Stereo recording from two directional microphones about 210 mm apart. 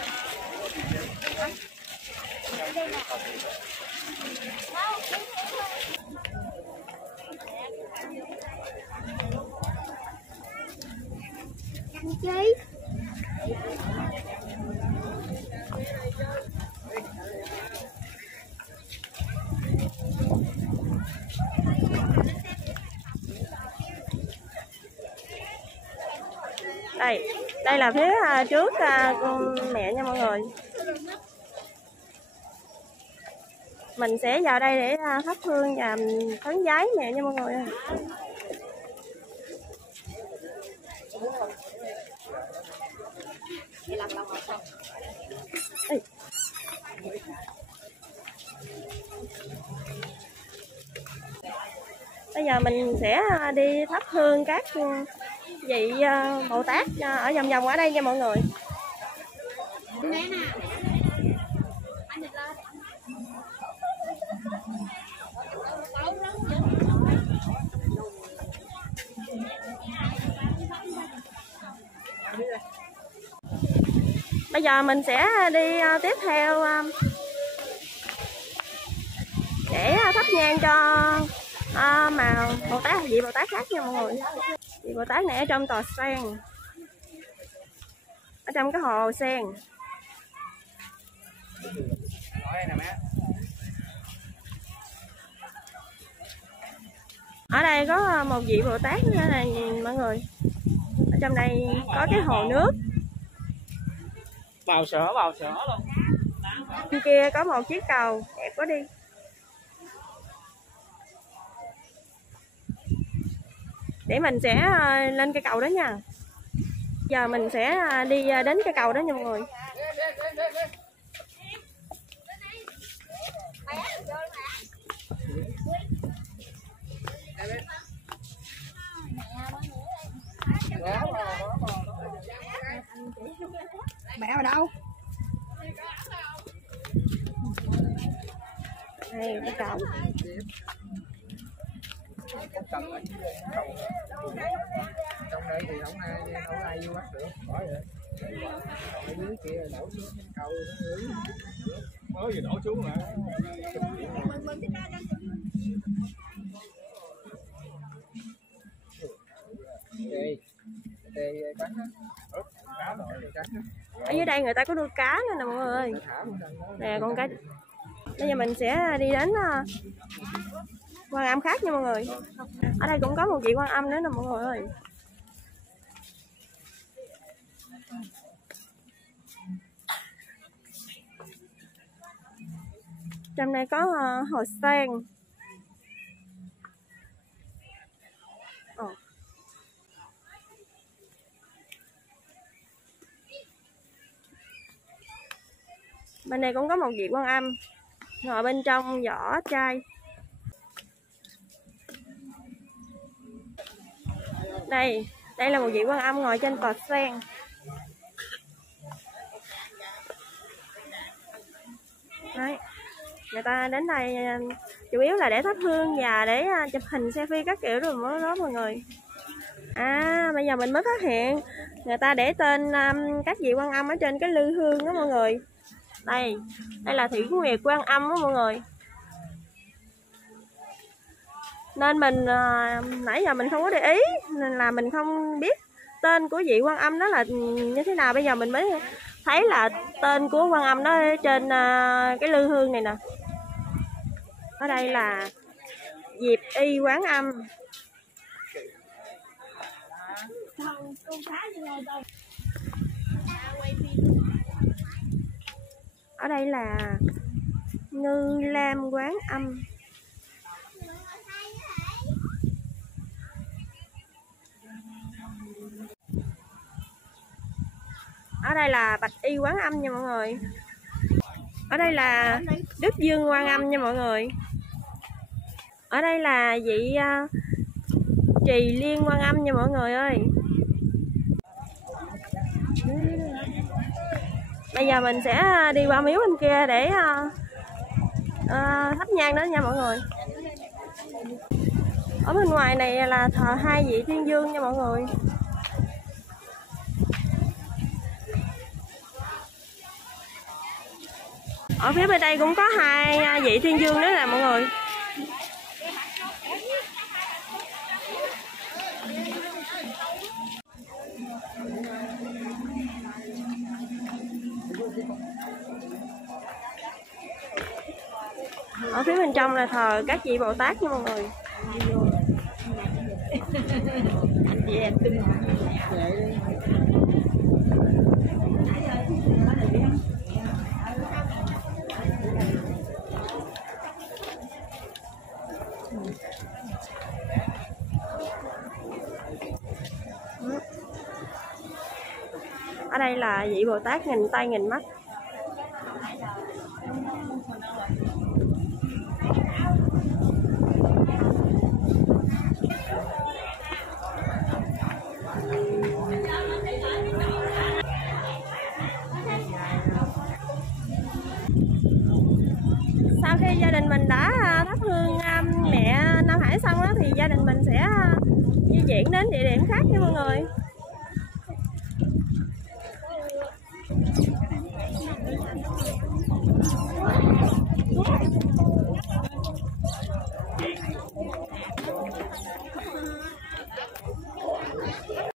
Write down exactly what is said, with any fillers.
Chi đây đây là phía trước con mẹ nha mọi người. Mình sẽ vào đây để thắp hương và khấn vái mẹ nha mọi người. Ê. Bây giờ mình sẽ đi thắp hương các vị Bồ Tát ở vòng vòng ở đây nha mọi người. Bây giờ mình sẽ đi tiếp theo để thắp nhang cho mà Bồ Tát, vị Bồ Tát khác nha mọi người. Vị Bồ Tát này ở trong tòa sen, ở trong cái hồ sen. Ở đây có một vị Bồ Tát nữa này mọi người. Ở trong đây có cái hồ nước. Bào sữa, bào sữa luôn. Bên kia có một chiếc cầu đẹp quá đi. Để mình sẽ lên cây cầu đó nha. Giờ mình sẽ đi đến cây cầu đó nha mọi người. Mẹ ở đâu? Đây cái cầu. Trong đây thì không ai không ai vô bắt được, khỏi rồi. Ở dưới kia đổ xuống cầu dưới. Mới vừa đổ xuống mà. Đây. Đây cắn á. Cá rồi cắn á. Ở dưới đây người ta có nuôi cá nữa nè mọi người ơi. Nè con cá. Bây giờ mình sẽ đi đến Quan Âm khác nha mọi người. Ở đây cũng có một vị Quan Âm nữa nè mọi người ơi. Trong này có uh, hồ sen. Oh. Bên này cũng có một vị Quan Âm ngồi bên trong vỏ chai. Đây, đây là một vị Quan Âm ngồi trên cột sen. Đấy. Người ta đến đây chủ yếu là để thắp hương và để chụp hình selfie các kiểu rồi mới đó mọi người. À, bây giờ mình mới phát hiện người ta để tên um, các vị Quan Âm ở trên cái lư hương đó mọi người. Đây, đây là Thủy Nguyệt Quan Âm đó mọi người. Nên mình uh, nãy giờ mình không có để ý nên là mình không biết tên của vị Quan Âm đó là như thế nào. Bây giờ mình mới thấy là tên của Quan Âm đó trên uh, cái lư hương này nè. Ở đây là Diệp Y Quán Âm. Ở đây là Ngư Lam Quán Âm. Ở đây là Bạch Y Quán Âm nha mọi người. Ở đây là Đức Dương Quan Âm nha mọi người. Ở đây là vị uh, Trì Liên Quan Âm nha mọi người ơi. Bây giờ mình sẽ đi qua miếu bên kia để uh, uh, thắp nhang đó nha mọi người. Ở bên ngoài này là thờ hai vị Thiên Dương nha mọi người. Ở phía bên đây cũng có hai vị Thiên Dương nữa nè mọi người. Ở phía bên trong là thờ các vị Bồ Tát nha mọi người. Ở đây là vị Bồ Tát nghìn tay nghìn mắt. Sau khi gia đình mình đã thắp hương mẹ Nam Hải xong đó, thì gia đình mình sẽ di chuyển đến địa điểm khác nha mọi người.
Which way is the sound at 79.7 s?
5° left (ahead or behind).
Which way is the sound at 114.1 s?
5° left (ahead or behind).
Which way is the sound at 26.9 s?
Centre (ahead or behind).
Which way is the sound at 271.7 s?
Centre (ahead or behind).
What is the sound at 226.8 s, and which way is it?
A woman's voice, 5° left (ahead or behind).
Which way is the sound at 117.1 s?
Centre (ahead or behind).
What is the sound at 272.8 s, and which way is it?
Speech, centre (ahead or behind).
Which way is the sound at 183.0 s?
10° left (ahead or behind).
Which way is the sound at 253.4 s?
50° left (ahead or behind).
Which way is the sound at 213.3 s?
5° left (ahead or behind).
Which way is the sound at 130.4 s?
5° left (ahead or behind).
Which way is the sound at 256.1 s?
5° left (ahead or behind).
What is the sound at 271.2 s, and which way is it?
Dog, centre (ahead or behind).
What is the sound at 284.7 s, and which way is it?
A woman's voice, 5° right (ahead or behind).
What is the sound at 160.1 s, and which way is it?
Speech, 15° left (ahead or behind).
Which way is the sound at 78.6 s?
20° left (ahead or behind).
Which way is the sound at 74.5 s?
5° left (ahead or behind).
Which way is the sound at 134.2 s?
50° right (ahead or behind).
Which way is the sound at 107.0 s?
5° left (ahead or behind).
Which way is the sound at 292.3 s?
10° right (ahead or behind).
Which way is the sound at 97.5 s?
Centre (ahead or behind).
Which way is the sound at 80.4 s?
10° left (ahead or behind).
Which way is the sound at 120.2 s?
20° right (ahead or behind).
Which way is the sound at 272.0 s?
Centre (ahead or behind).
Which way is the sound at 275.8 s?
Centre (ahead or behind).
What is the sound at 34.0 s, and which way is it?
Speech, 5° left (ahead or behind).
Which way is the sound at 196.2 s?
5° left (ahead or behind).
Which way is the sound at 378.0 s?
25° right (ahead or behind).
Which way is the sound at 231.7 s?
5° left (ahead or behind).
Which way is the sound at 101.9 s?
Centre (ahead or behind).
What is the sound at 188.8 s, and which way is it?
Speech, 5° left (ahead or behind).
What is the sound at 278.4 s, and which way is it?
Speech, centre (ahead or behind).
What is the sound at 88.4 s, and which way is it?
Speech, 10° left (ahead or behind).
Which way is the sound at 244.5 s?
5° right (ahead or behind).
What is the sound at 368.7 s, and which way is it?
Speech, 5° left (ahead or behind).